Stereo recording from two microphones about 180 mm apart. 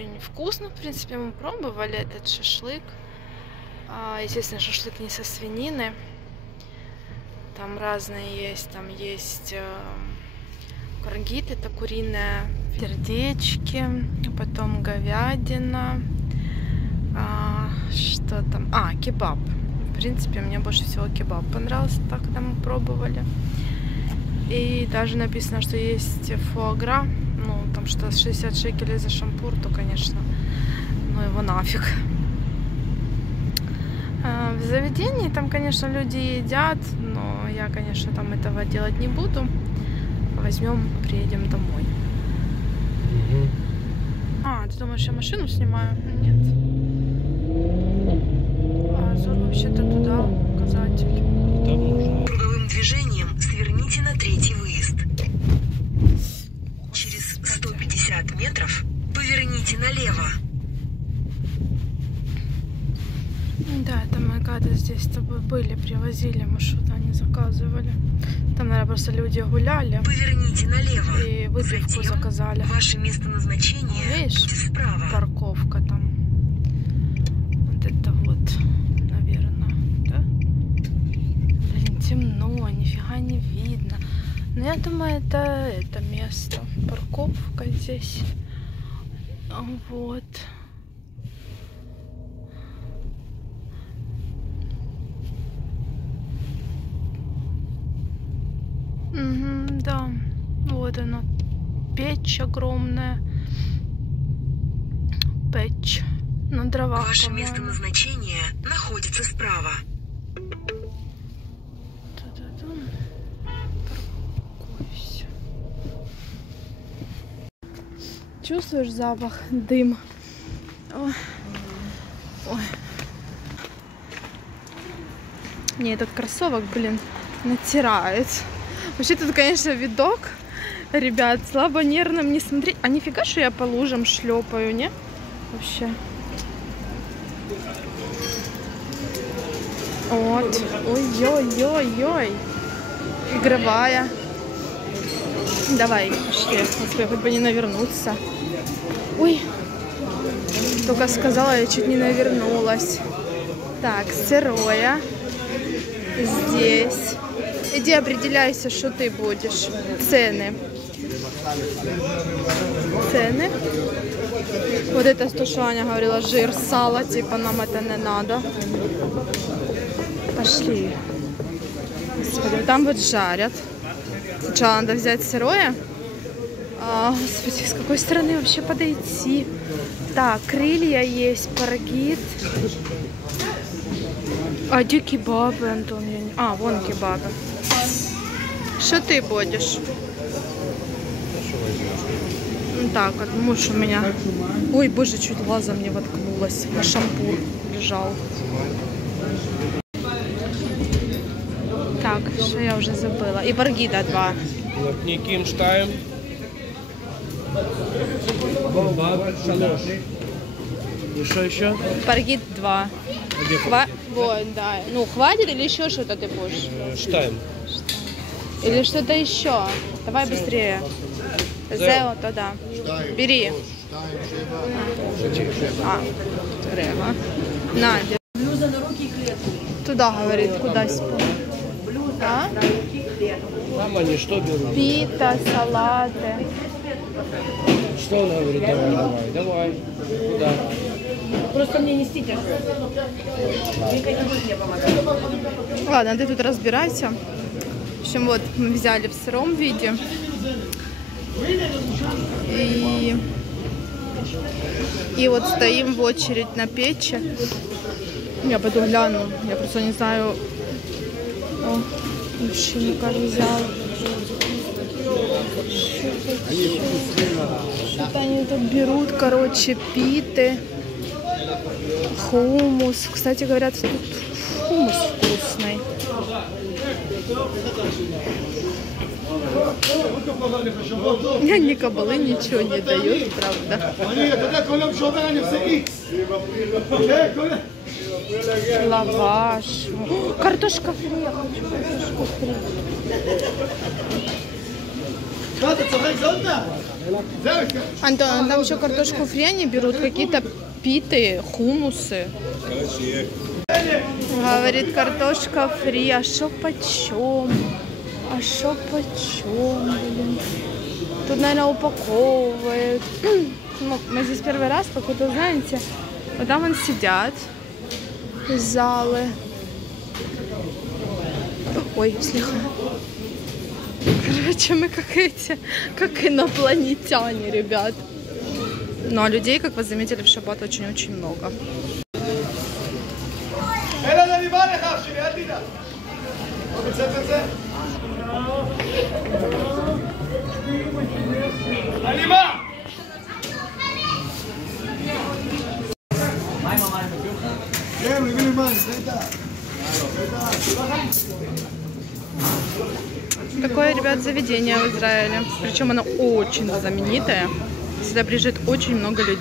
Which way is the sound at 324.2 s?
5° right (ahead or behind).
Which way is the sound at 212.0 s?
20° right (ahead or behind).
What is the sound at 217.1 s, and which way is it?
Speech, 60° right (ahead or behind).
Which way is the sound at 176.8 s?
25° right (ahead or behind).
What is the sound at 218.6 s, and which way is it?
A woman's voice, 30° right (ahead or behind).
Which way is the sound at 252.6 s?
10° left (ahead or behind).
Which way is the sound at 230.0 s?
Centre (ahead or behind).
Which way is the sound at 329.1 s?
5° right (ahead or behind).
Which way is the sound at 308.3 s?
15° right (ahead or behind).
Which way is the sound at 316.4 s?
10° right (ahead or behind).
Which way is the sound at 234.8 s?
20° right (ahead or behind).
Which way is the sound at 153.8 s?
15° right (ahead or behind).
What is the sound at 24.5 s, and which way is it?
Speech, 10° right (ahead or behind).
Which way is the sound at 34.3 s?
15° right (ahead or behind).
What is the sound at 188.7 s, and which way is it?
Speech, 10° right (ahead or behind).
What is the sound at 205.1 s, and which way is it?
Speech, 65° right (ahead or behind).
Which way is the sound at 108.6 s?
45° right (ahead or behind).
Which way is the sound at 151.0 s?
20° right (ahead or behind).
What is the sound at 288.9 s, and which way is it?
Speech, 25° right (ahead or behind).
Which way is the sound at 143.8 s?
5° right (ahead or behind).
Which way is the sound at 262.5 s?
20° right (ahead or behind).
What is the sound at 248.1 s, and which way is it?
Speech, 25° left (ahead or behind).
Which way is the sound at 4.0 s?
15° right (ahead or behind).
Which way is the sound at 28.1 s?
15° right (ahead or behind).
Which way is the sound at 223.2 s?
5° right (ahead or behind).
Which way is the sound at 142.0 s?
5° right (ahead or behind).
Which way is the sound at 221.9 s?
15° right (ahead or behind).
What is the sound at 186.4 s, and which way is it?
A woman's voice, 20° right (ahead or behind).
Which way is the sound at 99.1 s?
20° right (ahead or behind).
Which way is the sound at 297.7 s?
20° left (ahead or behind).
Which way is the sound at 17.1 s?
5° right (ahead or behind).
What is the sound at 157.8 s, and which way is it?
Speech, centre (ahead or behind).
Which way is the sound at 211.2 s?
75° right (ahead or behind).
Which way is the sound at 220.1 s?
25° right (ahead or behind).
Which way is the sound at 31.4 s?
15° right (ahead or behind).